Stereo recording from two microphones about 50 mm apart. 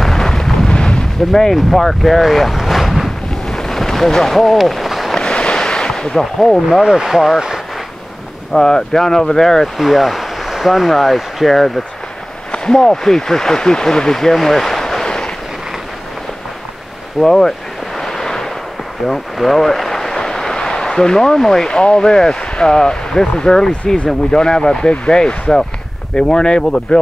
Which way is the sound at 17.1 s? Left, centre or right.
Centre.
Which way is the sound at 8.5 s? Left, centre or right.
Centre.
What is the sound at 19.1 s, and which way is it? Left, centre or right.
Speech, centre.